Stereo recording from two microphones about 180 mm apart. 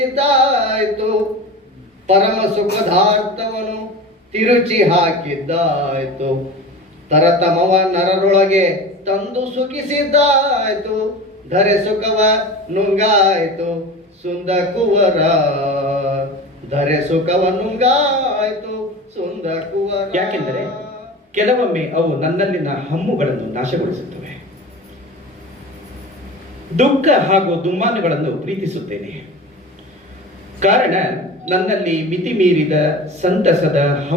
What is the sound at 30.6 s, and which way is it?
Speech, 40° right (ahead or behind).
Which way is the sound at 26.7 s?
40° right (ahead or behind).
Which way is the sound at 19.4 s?
35° right (ahead or behind).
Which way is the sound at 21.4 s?
40° right (ahead or behind).